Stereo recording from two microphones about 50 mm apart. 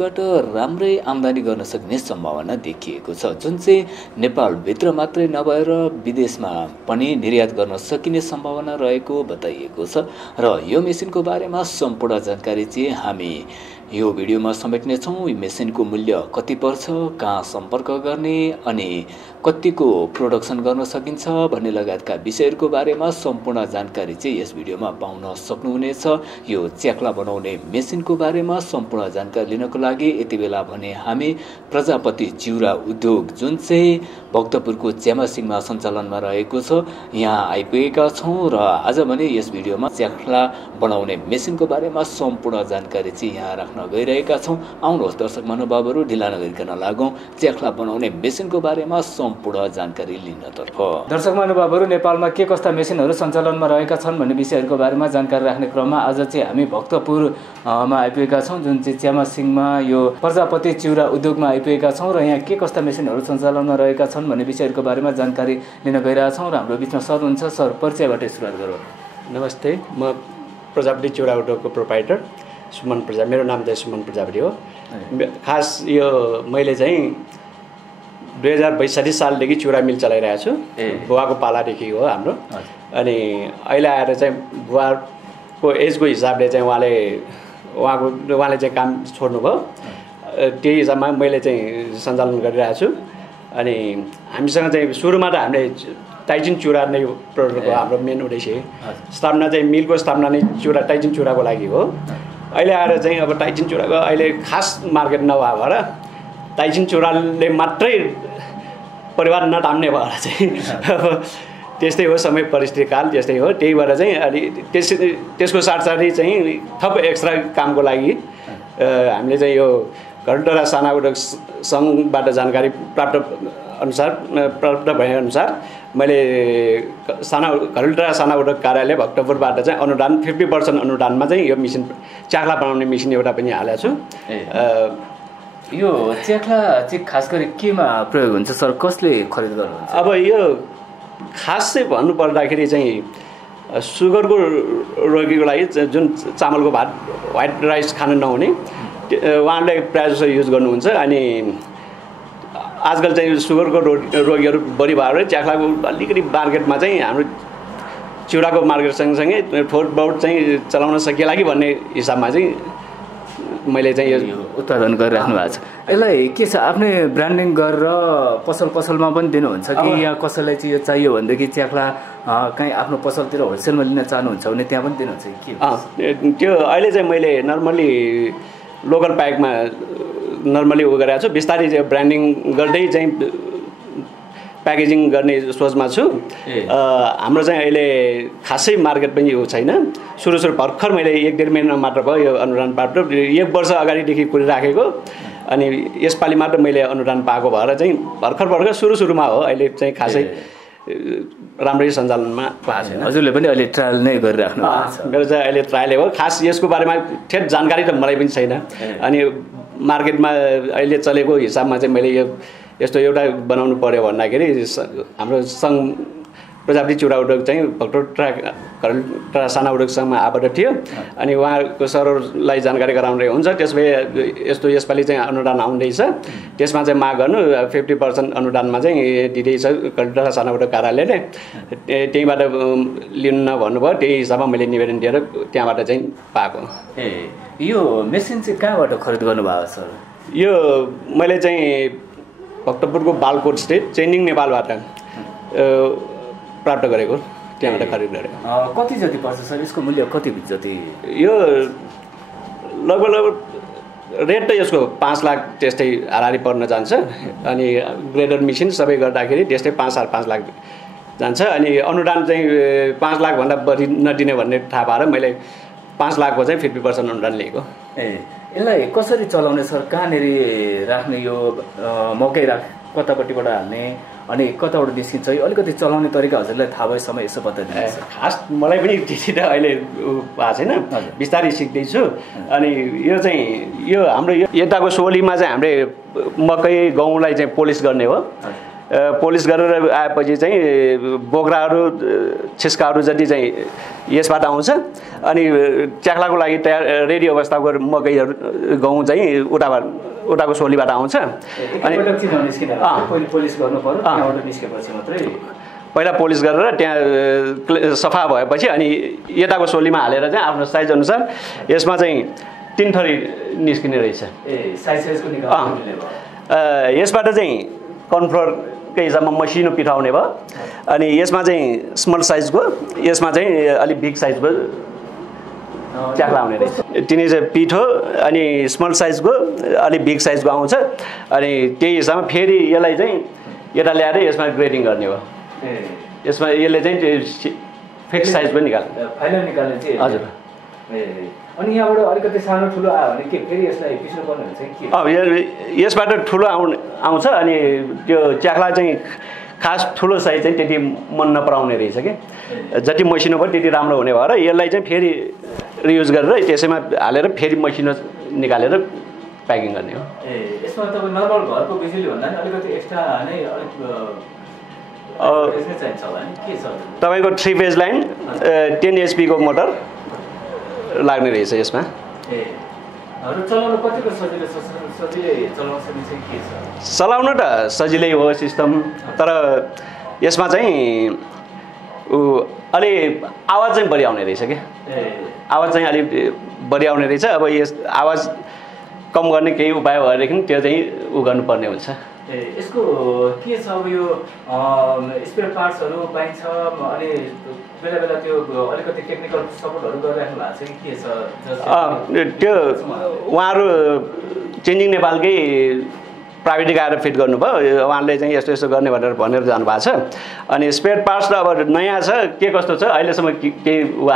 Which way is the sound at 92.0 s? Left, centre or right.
Centre.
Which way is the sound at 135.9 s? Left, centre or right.
Centre.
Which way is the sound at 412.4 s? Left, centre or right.
Left.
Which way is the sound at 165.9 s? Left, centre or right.
Left.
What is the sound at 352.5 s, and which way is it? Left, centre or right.
A man's voice, left.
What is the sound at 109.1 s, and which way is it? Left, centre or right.
Speech, centre.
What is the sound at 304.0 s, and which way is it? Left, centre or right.
A man's voice, left.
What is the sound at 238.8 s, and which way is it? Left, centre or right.
A man's voice, left.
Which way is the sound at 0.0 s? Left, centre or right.
Centre.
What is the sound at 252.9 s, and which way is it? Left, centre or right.
Speech, centre.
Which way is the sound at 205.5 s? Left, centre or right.
Centre.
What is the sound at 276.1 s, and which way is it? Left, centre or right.
Speech, left.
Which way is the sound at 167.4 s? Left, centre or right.
Left.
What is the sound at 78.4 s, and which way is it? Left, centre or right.
A man's voice, centre.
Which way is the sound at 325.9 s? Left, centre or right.
Left.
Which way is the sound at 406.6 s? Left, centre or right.
Centre.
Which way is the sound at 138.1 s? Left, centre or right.
Left.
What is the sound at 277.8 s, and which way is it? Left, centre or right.
Speech, left.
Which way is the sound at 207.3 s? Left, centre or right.
Centre.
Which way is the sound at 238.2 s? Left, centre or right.
Left.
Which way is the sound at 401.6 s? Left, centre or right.
Centre.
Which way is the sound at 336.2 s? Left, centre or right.
Left.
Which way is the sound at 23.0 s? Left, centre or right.
Centre.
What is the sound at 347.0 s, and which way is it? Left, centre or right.
Speech, left.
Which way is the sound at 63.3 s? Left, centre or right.
Left.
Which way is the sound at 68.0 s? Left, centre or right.
Left.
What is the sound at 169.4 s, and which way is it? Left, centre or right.
Speech, left.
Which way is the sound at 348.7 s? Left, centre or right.
Left.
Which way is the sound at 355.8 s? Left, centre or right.
Centre.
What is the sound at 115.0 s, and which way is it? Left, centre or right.
A man's voice, centre.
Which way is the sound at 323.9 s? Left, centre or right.
Left.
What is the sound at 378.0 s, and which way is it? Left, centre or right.
A man's voice, left.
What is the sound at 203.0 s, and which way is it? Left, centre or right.
Speech, left.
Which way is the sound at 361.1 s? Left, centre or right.
Left.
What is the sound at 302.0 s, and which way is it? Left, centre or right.
Speech, left.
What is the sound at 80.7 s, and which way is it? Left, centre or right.
Speech, centre.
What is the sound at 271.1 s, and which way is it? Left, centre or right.
Speech, left.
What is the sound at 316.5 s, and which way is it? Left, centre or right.
A man's voice, centre.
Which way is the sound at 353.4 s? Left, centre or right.
Left.